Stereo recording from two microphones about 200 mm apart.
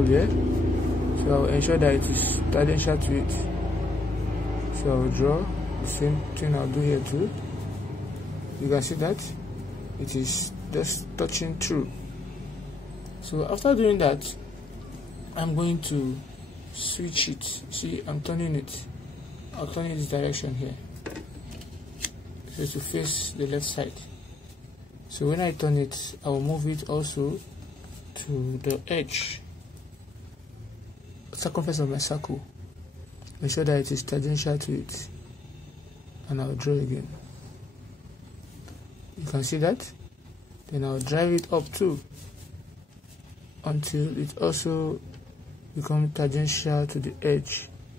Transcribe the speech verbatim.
here, so I'll ensure that it is tangential to it. So I'll draw the same thing I'll do here too. You can see that it is just touching through. So after doing that, I'm going to switch it. See, I'm turning it. I'll turn it this direction here, so to face the left side. So when I turn it, I will move it also to the edge, circumference of my circle. Ensure that it is tangential to it, and I'll draw again. You can see that. Then I'll drive it up too, until it also becomes tangential to the edge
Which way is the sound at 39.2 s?
15° left (ahead or behind).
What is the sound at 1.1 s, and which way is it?
Speech, 10° left (ahead or behind).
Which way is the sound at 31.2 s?
15° left (ahead or behind).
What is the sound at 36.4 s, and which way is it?
Speech, 15° left (ahead or behind).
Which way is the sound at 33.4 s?
15° left (ahead or behind).